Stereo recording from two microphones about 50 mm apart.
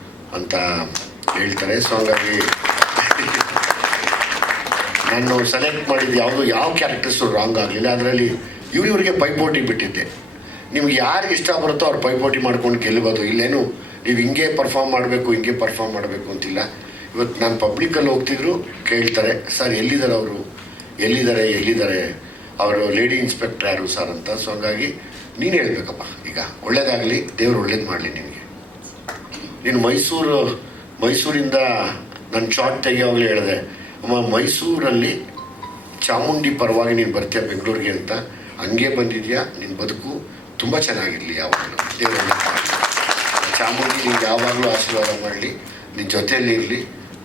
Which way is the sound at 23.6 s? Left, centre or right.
Right.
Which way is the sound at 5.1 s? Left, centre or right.
Right.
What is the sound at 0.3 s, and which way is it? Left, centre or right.
A man's voice, right.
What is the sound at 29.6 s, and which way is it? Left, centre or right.
A man's voice, right.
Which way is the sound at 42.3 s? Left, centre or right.
Centre.